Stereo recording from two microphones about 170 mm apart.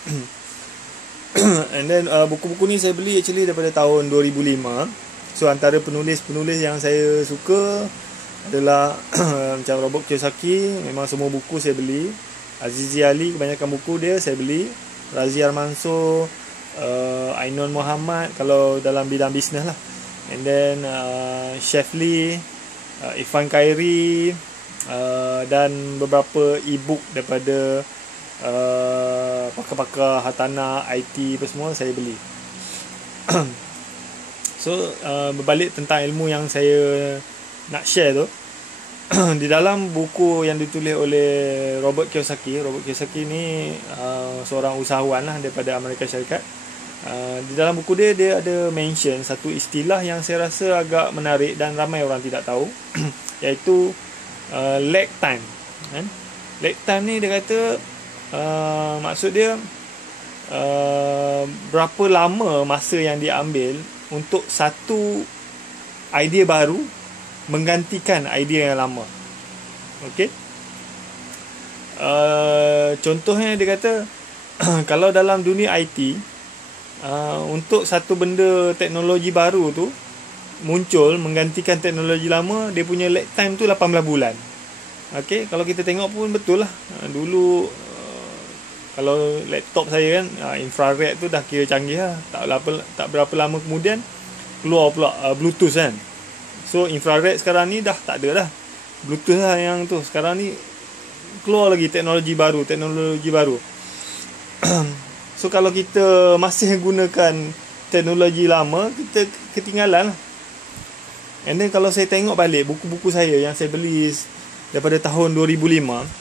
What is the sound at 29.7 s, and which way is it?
Speech, 15° right (ahead or behind).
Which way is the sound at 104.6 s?
10° right (ahead or behind).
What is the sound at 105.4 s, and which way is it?
Speech, 15° right (ahead or behind).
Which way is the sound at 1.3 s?
20° right (ahead or behind).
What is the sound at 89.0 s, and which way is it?
Speech, 10° right (ahead or behind).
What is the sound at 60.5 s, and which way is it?
Speech, 10° right (ahead or behind).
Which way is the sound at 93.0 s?
10° right (ahead or behind).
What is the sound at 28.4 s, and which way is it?
Music, 15° right (ahead or behind).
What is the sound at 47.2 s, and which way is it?
Speech, 10° right (ahead or behind).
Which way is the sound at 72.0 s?
10° right (ahead or behind).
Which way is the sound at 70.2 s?
10° right (ahead or behind).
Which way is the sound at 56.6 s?
10° right (ahead or behind).